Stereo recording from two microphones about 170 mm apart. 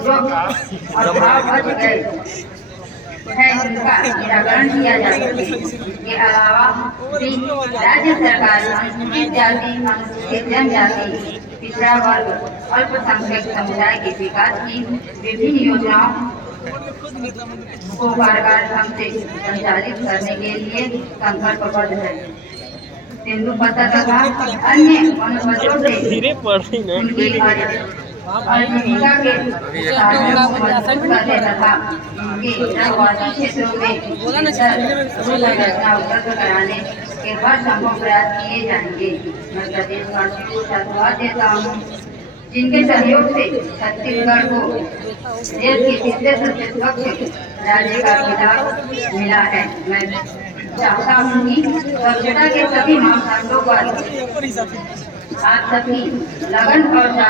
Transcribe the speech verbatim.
निराकरण किया जा सके। इसके अलावा राज्य सरकार अनुसूचित जाति, अनुसूचित जनजाति, पिछड़ा वर्ग, अल्पसंख्यक समुदाय के विकास की विभिन्न योजनाओं को कारगर ढंग से संचालित करने के लिए संकल्पबद्ध है। तेंदुपत्ता तथा अन्य वनोपजों से उनकी आजीविका के साधनों को मजबूत करने तथा उनके जनवासी क्षेत्रों में संरचना उपलब्ध कराने के हर संभव प्रयास किए जाएंगे। मैं प्रदेशवासियों को साधुवाद देता हूँ जिनके सहयोग से छत्तीसगढ़ को देश के तीसरे सबसे स्वच्छ राज्य का खिताब मिला है। मैं चाहता हूँ कि स्वच्छता के सभी मापदंडों पर आप सभी लगन और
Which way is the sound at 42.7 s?
55° left (ahead or behind).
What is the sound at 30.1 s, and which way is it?
Speech, 35° right (ahead or behind).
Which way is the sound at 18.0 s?
60° left (ahead or behind).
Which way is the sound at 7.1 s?
55° left (ahead or behind).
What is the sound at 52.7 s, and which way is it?
Speech, 50° left (ahead or behind).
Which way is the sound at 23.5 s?
55° left (ahead or behind).